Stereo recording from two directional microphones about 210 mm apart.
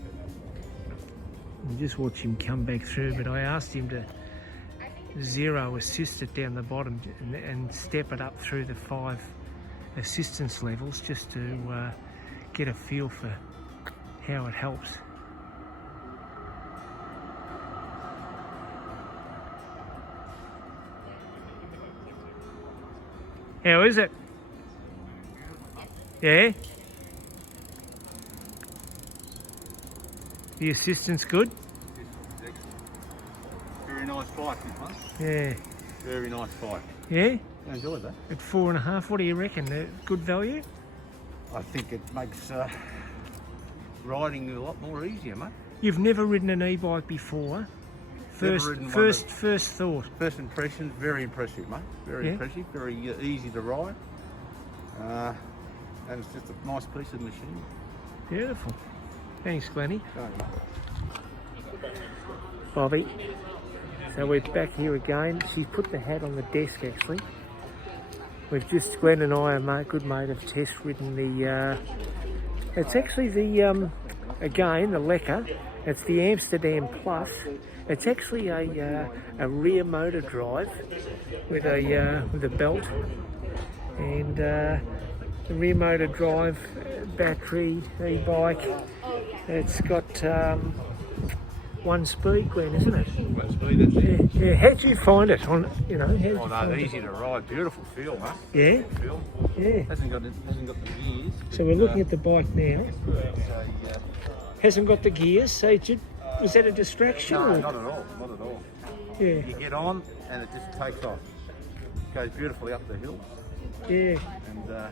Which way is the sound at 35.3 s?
15° left (ahead or behind).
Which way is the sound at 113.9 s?
40° left (ahead or behind).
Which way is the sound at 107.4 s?
10° right (ahead or behind).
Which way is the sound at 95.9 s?
15° left (ahead or behind).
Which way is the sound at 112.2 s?
15° right (ahead or behind).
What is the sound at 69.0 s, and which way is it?
Speech, 10° right (ahead or behind).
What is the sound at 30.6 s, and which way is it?
Speech, 10° left (ahead or behind).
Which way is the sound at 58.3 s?
15° left (ahead or behind).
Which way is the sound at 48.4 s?
10° left (ahead or behind).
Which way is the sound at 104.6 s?
30° left (ahead or behind).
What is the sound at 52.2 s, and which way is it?
Speech, 10° left (ahead or behind).